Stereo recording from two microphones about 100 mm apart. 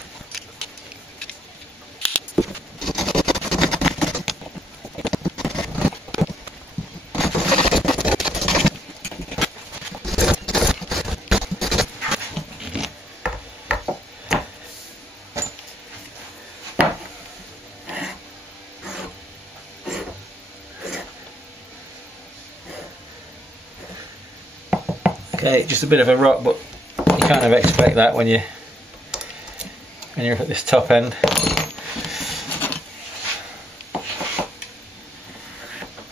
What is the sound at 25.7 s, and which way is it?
Speech, 25° right (ahead or behind).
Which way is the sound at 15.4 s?
30° right (ahead or behind).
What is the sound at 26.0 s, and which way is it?
Speech, 5° right (ahead or behind).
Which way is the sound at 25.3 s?
30° right (ahead or behind).